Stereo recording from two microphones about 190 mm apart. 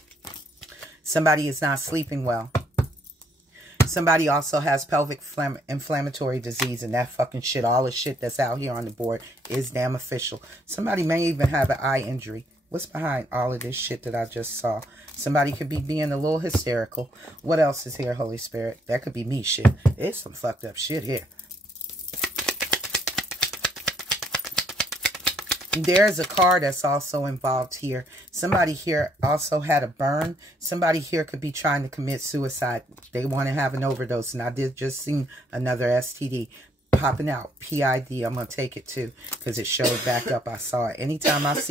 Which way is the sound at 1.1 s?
15° right (ahead or behind).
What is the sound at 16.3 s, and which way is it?
Speech, 5° left (ahead or behind).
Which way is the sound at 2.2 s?
5° left (ahead or behind).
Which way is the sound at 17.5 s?
15° right (ahead or behind).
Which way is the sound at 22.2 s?
Centre (ahead or behind).